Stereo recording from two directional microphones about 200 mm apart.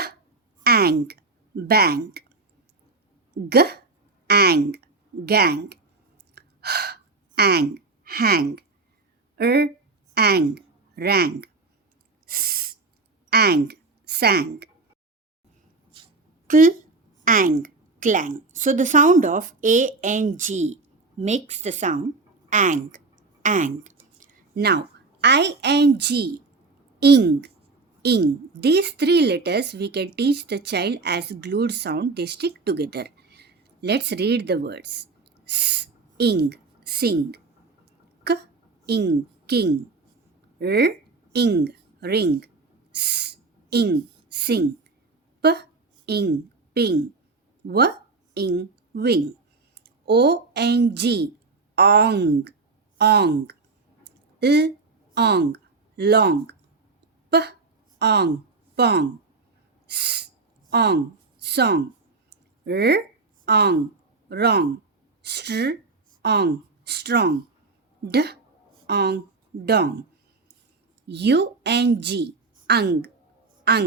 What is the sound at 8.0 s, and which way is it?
A woman's voice, 50° right (ahead or behind).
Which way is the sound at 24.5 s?
55° right (ahead or behind).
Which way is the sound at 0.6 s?
50° right (ahead or behind).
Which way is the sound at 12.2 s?
45° right (ahead or behind).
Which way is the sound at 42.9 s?
55° right (ahead or behind).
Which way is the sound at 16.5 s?
45° right (ahead or behind).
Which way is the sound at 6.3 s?
55° right (ahead or behind).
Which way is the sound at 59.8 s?
55° right (ahead or behind).